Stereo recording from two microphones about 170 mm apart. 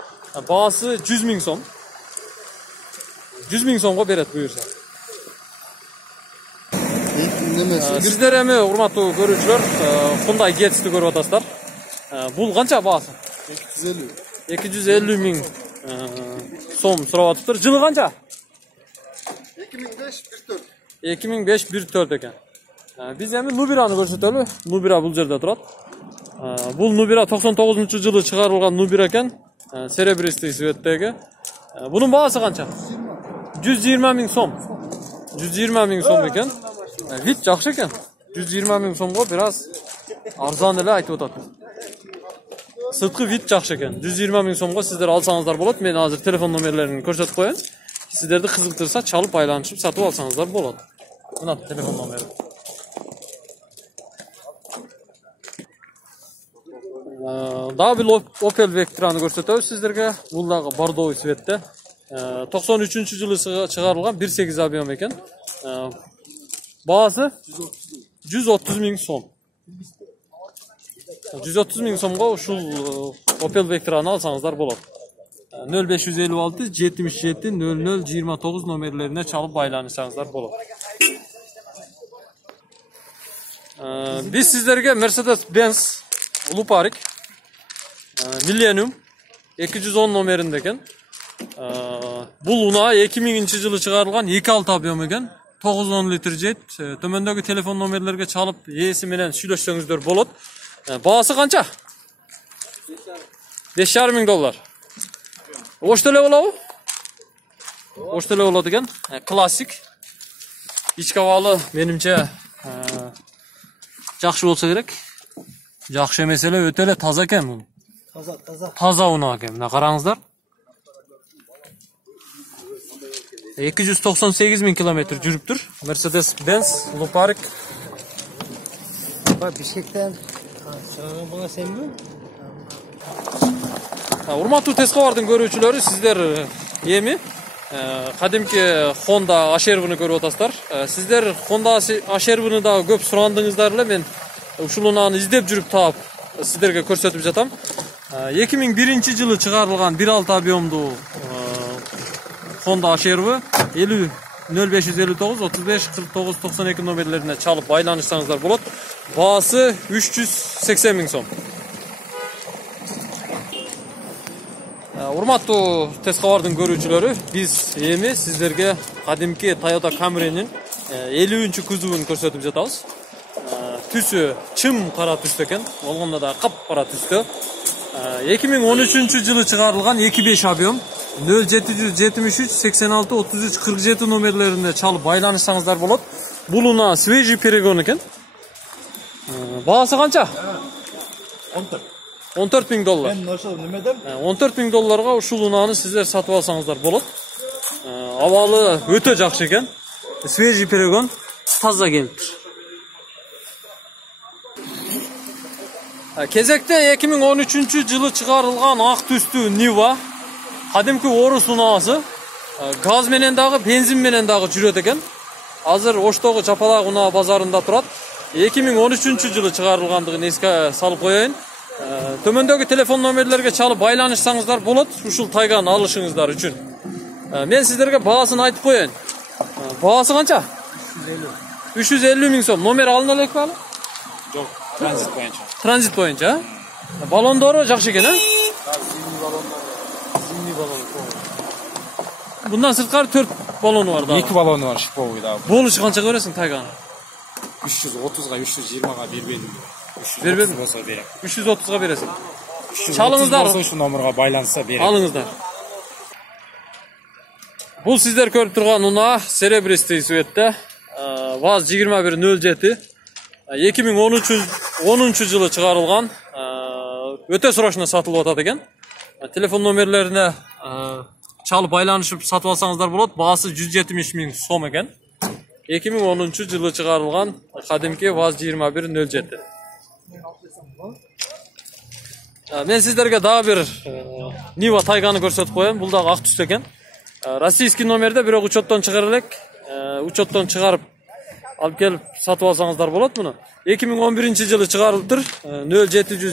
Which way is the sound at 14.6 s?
Centre (ahead or behind).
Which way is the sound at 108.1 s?
5° left (ahead or behind).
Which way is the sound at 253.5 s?
45° left (ahead or behind).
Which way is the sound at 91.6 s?
Centre (ahead or behind).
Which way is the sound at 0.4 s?
5° right (ahead or behind).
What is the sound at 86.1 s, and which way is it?
Crumpling, 5° right (ahead or behind).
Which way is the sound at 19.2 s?
80° left.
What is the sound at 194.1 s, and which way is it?
Speech, 5° left (ahead or behind).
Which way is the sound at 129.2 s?
15° right (ahead or behind).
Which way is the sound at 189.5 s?
10° left (ahead or behind).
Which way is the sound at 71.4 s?
Centre (ahead or behind).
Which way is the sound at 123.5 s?
25° left (ahead or behind).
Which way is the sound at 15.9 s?
5° left (ahead or behind).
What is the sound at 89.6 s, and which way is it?
Speech, centre (ahead or behind).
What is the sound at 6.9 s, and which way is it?
Vehicle, 50° left (ahead or behind).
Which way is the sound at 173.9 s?
Centre (ahead or behind).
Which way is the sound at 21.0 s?
Centre (ahead or behind).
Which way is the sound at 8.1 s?
Centre (ahead or behind).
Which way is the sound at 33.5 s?
5° right (ahead or behind).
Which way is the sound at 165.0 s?
5° right (ahead or behind).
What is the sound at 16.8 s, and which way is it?
Speech, 10° left (ahead or behind).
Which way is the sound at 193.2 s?
45° right (ahead or behind).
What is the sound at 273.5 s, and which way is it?
A man's voice, centre (ahead or behind).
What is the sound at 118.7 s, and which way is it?
Speech, 10° left (ahead or behind).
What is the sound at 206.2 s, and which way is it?
A man's voice, centre (ahead or behind).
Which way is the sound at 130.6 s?
15° right (ahead or behind).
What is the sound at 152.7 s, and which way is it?
Speech, 10° right (ahead or behind).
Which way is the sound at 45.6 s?
5° left (ahead or behind).